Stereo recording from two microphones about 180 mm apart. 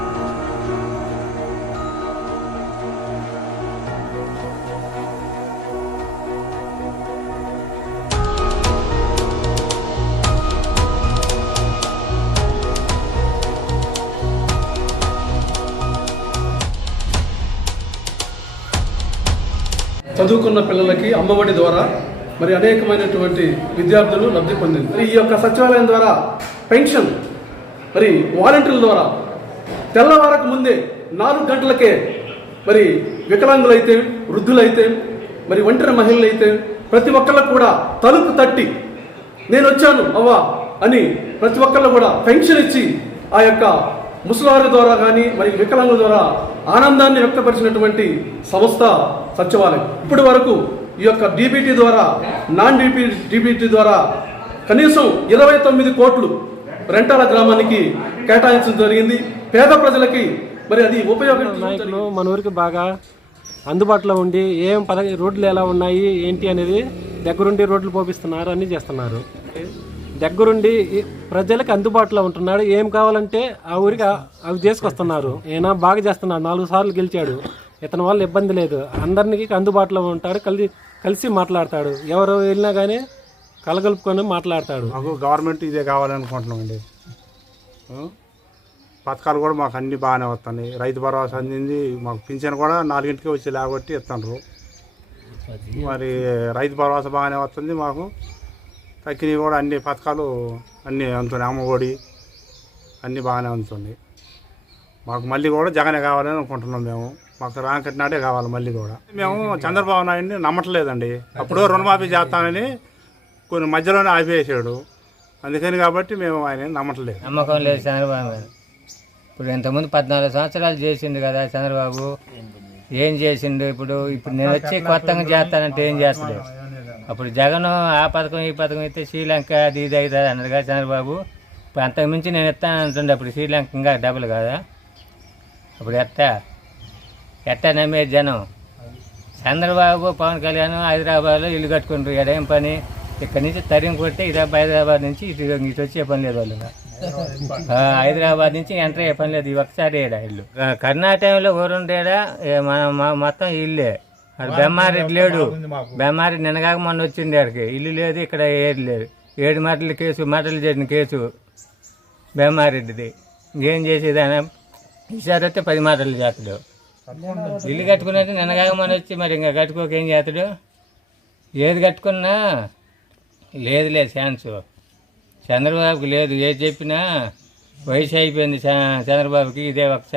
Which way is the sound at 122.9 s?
15° right (ahead or behind).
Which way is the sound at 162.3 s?
15° right (ahead or behind).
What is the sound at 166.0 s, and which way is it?
Speech, 30° right (ahead or behind).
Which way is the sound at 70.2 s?
5° right (ahead or behind).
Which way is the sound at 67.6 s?
10° right (ahead or behind).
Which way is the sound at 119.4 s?
20° right (ahead or behind).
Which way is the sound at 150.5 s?
10° right (ahead or behind).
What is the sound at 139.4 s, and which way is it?
Speech, 10° right (ahead or behind).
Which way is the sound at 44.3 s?
10° right (ahead or behind).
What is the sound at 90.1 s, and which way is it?
Speech, 5° right (ahead or behind).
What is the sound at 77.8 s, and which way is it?
A man's voice, 5° right (ahead or behind).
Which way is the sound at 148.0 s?
40° right (ahead or behind).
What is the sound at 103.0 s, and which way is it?
Speech, 5° right (ahead or behind).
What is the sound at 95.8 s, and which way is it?
Speech, 5° right (ahead or behind).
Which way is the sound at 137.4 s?
15° right (ahead or behind).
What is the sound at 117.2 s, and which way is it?
A man's voice, 15° right (ahead or behind).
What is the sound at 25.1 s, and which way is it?
A man's voice, 10° right (ahead or behind).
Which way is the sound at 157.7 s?
15° right (ahead or behind).